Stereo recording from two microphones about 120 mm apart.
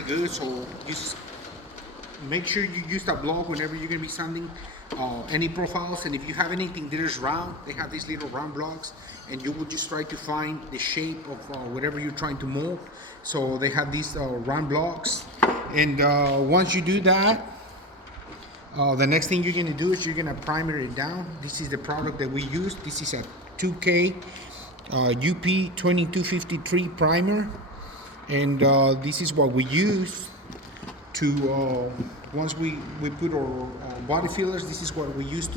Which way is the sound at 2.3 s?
45° right (ahead or behind).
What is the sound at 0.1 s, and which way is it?
Speech, 70° right (ahead or behind).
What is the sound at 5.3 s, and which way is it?
A man's voice, 40° right (ahead or behind).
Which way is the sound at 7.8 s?
35° right (ahead or behind).